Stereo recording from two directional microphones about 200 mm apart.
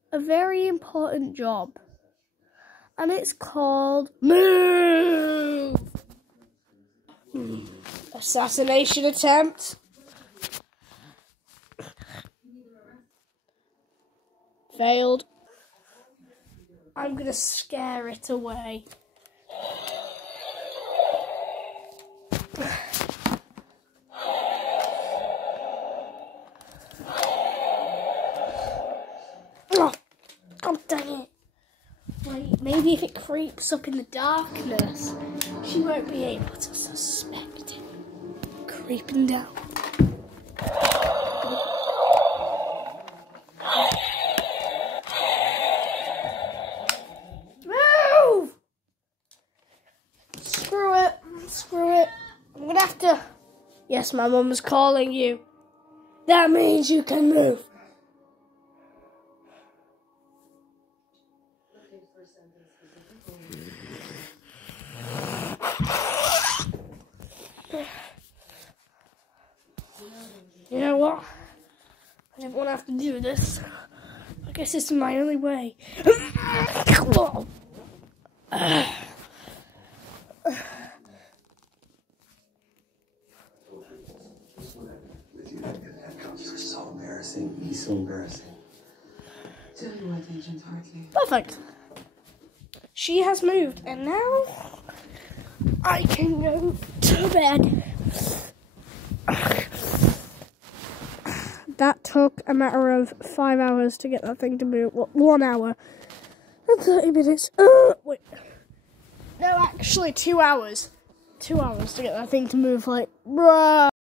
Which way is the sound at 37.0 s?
25° right (ahead or behind).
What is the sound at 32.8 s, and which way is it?
Speech, 25° right (ahead or behind).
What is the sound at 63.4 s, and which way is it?
Vehicle, 15° left (ahead or behind).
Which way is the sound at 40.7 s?
15° right (ahead or behind).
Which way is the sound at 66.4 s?
10° left (ahead or behind).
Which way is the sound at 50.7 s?
10° right (ahead or behind).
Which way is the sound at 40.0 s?
50° left (ahead or behind).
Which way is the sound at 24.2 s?
40° left (ahead or behind).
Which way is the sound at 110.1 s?
15° left (ahead or behind).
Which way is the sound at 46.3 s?
20° left (ahead or behind).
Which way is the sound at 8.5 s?
25° right (ahead or behind).